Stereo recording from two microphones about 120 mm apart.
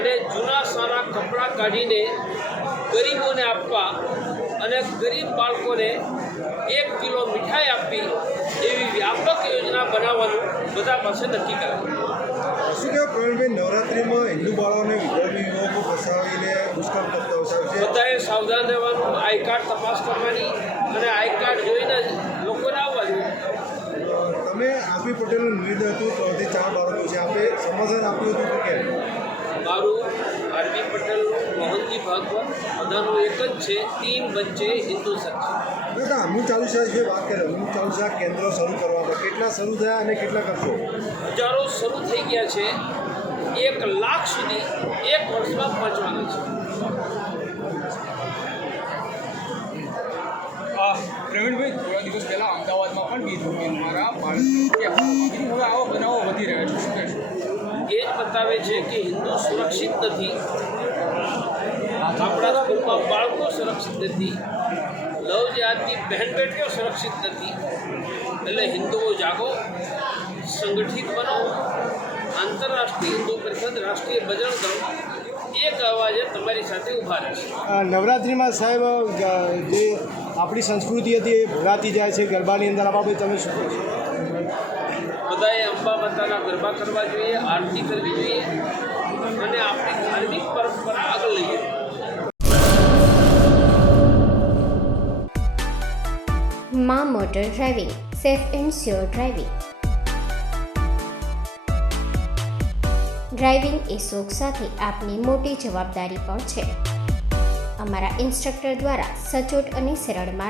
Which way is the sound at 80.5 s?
60° left (ahead or behind).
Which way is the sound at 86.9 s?
10° left (ahead or behind).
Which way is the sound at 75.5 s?
10° left (ahead or behind).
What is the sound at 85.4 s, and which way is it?
A man's voice, 10° left (ahead or behind).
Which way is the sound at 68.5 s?
10° left (ahead or behind).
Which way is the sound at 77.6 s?
55° left (ahead or behind).